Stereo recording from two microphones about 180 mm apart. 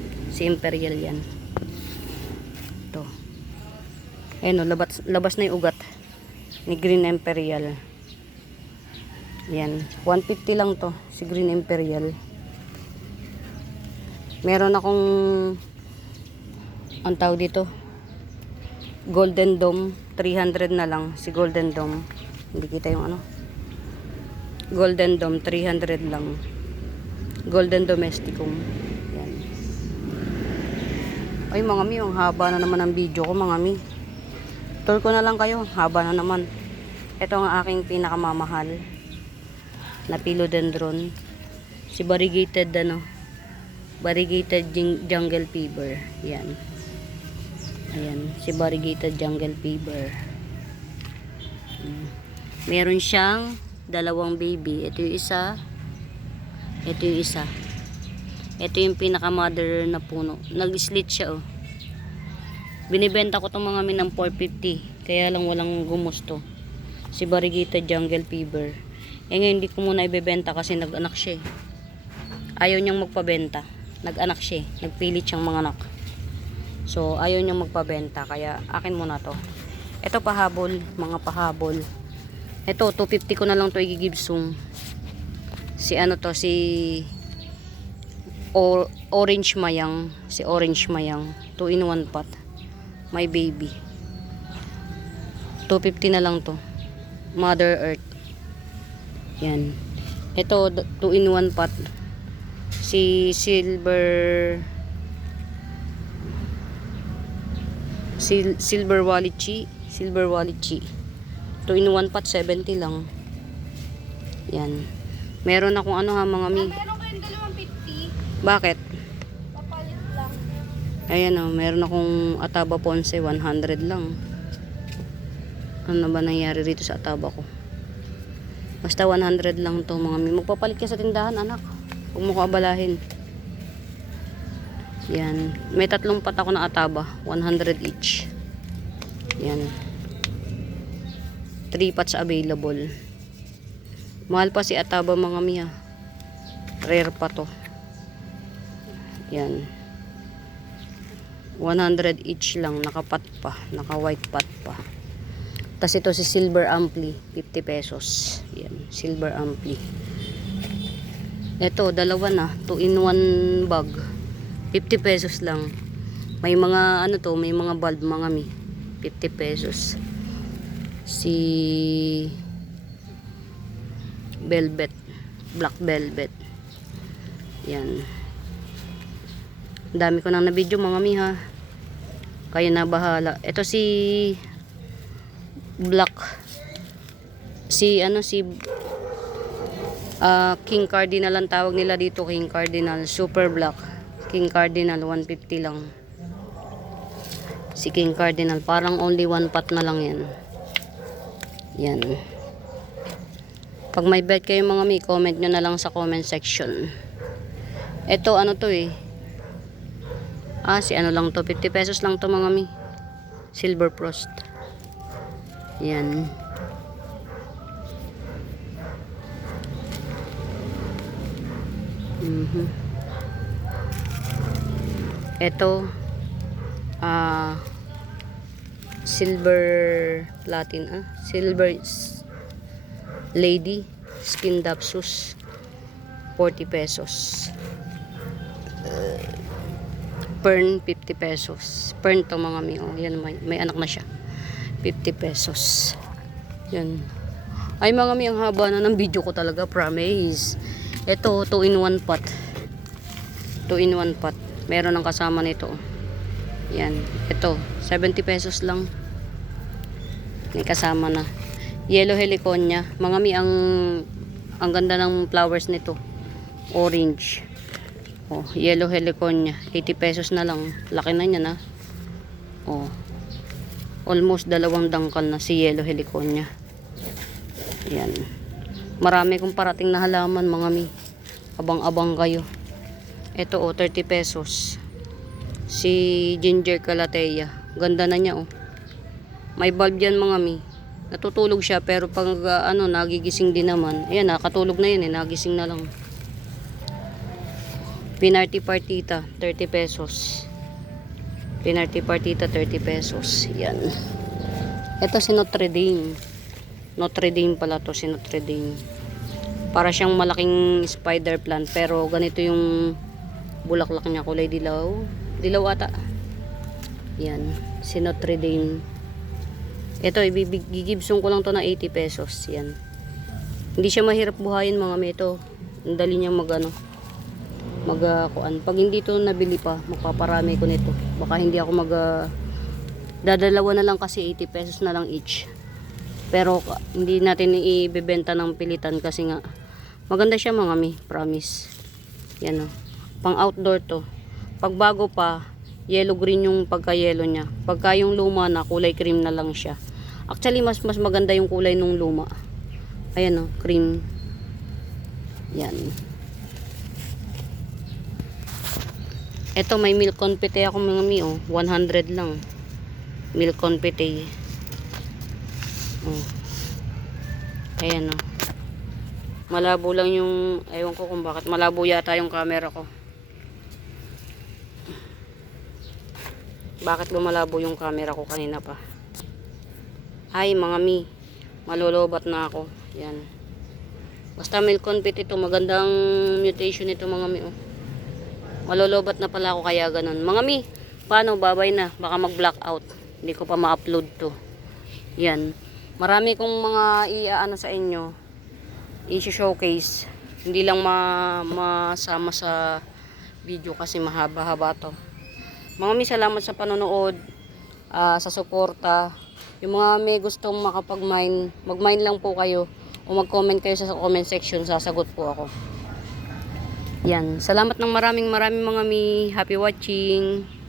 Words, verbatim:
Si Imperial yan. Ito. Ayun o, labas, labas na yung ugat ni Green Imperial. Yan. one fifty lang to, si Green Imperial. Meron akong ang tawag dito, Golden Dome. three hundred na lang si Golden Dome. Hindi kita yung ano. Golden Dome, three hundred lang. Golden Domesticum. Yan. Ay mga mi, ang haba na naman ang video ko mga mi. Tour ko na lang kayo, haba na naman. Ito ang aking pinakamamahal na Philodendron. Si variegated ano. Variegated Jungle Fever. Yan. Ayan, si variegated Jungle Fever. Meron siyang dalawang baby. Ito yung isa. Ito yung isa. Ito yung pinaka-mother na puno. Nag-slit siya oh. Binibenta ko itong mga min ng four fifty. Kaya lang walang gumusto. Si variegated Jungle Fever. Eh ngayon hindi ko muna ibebenta kasi nag-anak siya eh. Ayaw niyang magpabenta. Nag-anak siya eh. Nagpilit siyang mga anak. So ayaw niyang magpabenta. Kaya akin muna to. Ito pahabol. Mga pahabol. Ito, two fifty ko na lang to i-gibsum. Si ano to, si or, Orange Mayang. Si Orange Mayang. two in one pot. My baby. two fifty na lang to. Mother Earth. Yan. Ito, two in one pot. Si Silver Sil Silver Walichi. Silver Walichi. two in one pot, seventy lang. Yan. Meron akong ano ha mga mi. Meron kayong dalawang fifty. Bakit? Papalit lang. Ayan o, meron akong Ataba Ponce, one hundred lang. Ano ba nangyari rito sa Ataba ko? Basta one hundred lang to mga mi. Magpapalit ka sa tindahan anak. Huwag mo ko abalahin. Yan. May tatlong pat ako na Ataba. one hundred each. Yan. three pots available. Mahal pa si Ataba mga miya. Rare pa to. Yan. one hundred each lang. Nakapat pa. Naka white pot pa. Tapos ito si Silver Ampli. fifty pesos. Yan. Silver Ampli. Ito, dalawa na. two in one bag. fifty pesos lang. May mga ano to. May mga bulb mga mi. fifty pesos. Si Velvet, Black Velvet. Yan. Dami ko nang na video mga mi ha. Kayo na bahala. Ito si Black si ano si uh, King Cardinal ang tawag nila dito. King Cardinal, Super Black. King Cardinal, one fifty lang. Si King Cardinal, parang only one pot na lang yan. Yan. Pag may bet kayo mga mi, comment nyo na lang sa comment section. Ito ano to eh. Ah, si ano lang to, fifty pesos lang to mga mi. Silver frost. Yan. Mm-hmm. Ito uh, silver platin ah, silver lady skin dapsus, forty pesos. uh, Pern, fifty pesos. Pern to mga mi, oh, yan, may, may anak na siya, fifty pesos. Yan. Ay mga mi, ang haba na ng video ko talaga, promise. Ito, two in one pot. two in one pot. Meron ng kasama nito. Yan. Ito, seventy pesos lang. May kasama na. Yellow heliconia. Mga mi, ang ang ganda ng flowers nito. Orange. Oh, yellow heliconia. eighty pesos na lang. Laki na niya na. Oh. Almost dalawang dangkal na si yellow heliconia. Yan. Marami kong parating na halaman mga mi. Abang-abang kayo. Ito oh, thirty pesos. Si ginger calathea. Ganda na niya oh. May bulb yan mga mi. Natutulog siya pero pag uh, ano, nagigising din naman. Ayan, nakatulog na yan eh. Nagising na lang. Pinarty partita, thirty pesos. Pinarty partita, thirty pesos. Yan. Ito si Notre Dame. Notre Dame pala to, si Notre Dame. Para siyang malaking spider plant. Pero ganito yung bulaklak niya, kulay dilaw. Dilaw ata. Yan. Si Notre Dame. Ito, ibibigibsong ko lang to na eighty pesos. Yan. Hindi siya mahirap buhayin mga meto. Ang dali niyang mag ano. Mag uh, kuan. Pag hindi to nabili pa, magpaparami ko nito. Baka hindi ako mag uh, dadalawa na lang kasi eighty pesos na lang each. Pero hindi natin ibebenta ng pilitan kasi nga maganda siya mga mi, promise. Yan o. Pang outdoor to. Pag bago pa, yellow green yung pagka yellow niya. Pagka yung luma na, kulay cream na lang siya. Actually mas mas maganda yung kulay nung luma. Ayan o, cream. Yan. Ito may milk confite ako mga mi oh, one hundred lang. Milk confite. Oh. Ayan o. Malabo lang yung, ewan ko kung bakit malabo yata yung camera ko. Bakit lumalabo yung camera ko kanina pa? Ay mga mi, malolobat na ako. Yan. Basta milk confite ito, magandang mutation ito mga mi oh. Malolobat na pala ako kaya ganun. Mga mi, paano babay na? Baka mag-blackout. Hindi ko pa ma-upload to. Yan. Marami kong mga i-ano sa inyo. I-showcase. Hindi lang ma masama sa video kasi mahaba-haba to. Mga mi, salamat sa panonood. Uh, sa suporta. Yung mga may gustong makapag-mine, mag-mine lang po kayo. O mag-comment kayo sa comment section. Sasagot po ako. Yan. Salamat ng maraming maraming mga mi. Happy watching.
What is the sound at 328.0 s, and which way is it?
Speech, 30° left (ahead or behind).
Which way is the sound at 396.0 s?
25° left (ahead or behind).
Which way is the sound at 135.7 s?
Centre (ahead or behind).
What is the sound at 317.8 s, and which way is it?
Speech, 5° left (ahead or behind).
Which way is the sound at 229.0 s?
10° right (ahead or behind).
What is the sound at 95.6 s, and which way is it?
Speech, 15° right (ahead or behind).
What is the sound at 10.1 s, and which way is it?
Speech, 20° left (ahead or behind).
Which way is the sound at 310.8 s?
5° right (ahead or behind).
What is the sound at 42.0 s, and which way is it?
Speech, 25° left (ahead or behind).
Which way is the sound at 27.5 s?
10° left (ahead or behind).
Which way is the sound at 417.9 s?
5° right (ahead or behind).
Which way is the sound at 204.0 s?
15° right (ahead or behind).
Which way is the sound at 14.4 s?
25° left (ahead or behind).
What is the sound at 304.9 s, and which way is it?
A woman's voice, 15° left (ahead or behind).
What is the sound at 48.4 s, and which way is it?
Speech, 25° left (ahead or behind).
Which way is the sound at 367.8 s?
5° right (ahead or behind).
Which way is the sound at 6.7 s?
5° left (ahead or behind).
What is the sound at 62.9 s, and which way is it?
A man's voice, 35° left (ahead or behind).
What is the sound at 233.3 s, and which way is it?
Speech, 10° right (ahead or behind).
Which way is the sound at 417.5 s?
10° left (ahead or behind).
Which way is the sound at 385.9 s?
10° left (ahead or behind).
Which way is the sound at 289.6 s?
5° right (ahead or behind).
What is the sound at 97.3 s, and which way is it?
Speech, 15° right (ahead or behind).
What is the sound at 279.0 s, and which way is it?
Speech, 5° left (ahead or behind).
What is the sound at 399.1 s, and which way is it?
Speech, 10° left (ahead or behind).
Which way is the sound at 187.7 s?
15° right (ahead or behind).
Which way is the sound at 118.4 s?
10° right (ahead or behind).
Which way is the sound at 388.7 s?
Centre (ahead or behind).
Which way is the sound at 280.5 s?
15° left (ahead or behind).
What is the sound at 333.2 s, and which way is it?
Speech, centre (ahead or behind).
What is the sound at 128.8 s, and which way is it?
Speech, 10° right (ahead or behind).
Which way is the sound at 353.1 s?
5° left (ahead or behind).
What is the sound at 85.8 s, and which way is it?
Speech, 10° right (ahead or behind).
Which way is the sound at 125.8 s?
5° right (ahead or behind).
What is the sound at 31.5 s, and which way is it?
Speech, centre (ahead or behind).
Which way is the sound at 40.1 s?
10° left (ahead or behind).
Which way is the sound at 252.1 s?
10° right (ahead or behind).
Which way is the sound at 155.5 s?
15° left (ahead or behind).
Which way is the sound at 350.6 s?
5° left (ahead or behind).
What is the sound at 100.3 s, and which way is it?
Speech, 30° left (ahead or behind).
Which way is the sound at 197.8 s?
5° left (ahead or behind).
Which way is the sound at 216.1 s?
20° left (ahead or behind).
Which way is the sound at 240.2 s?
5° right (ahead or behind).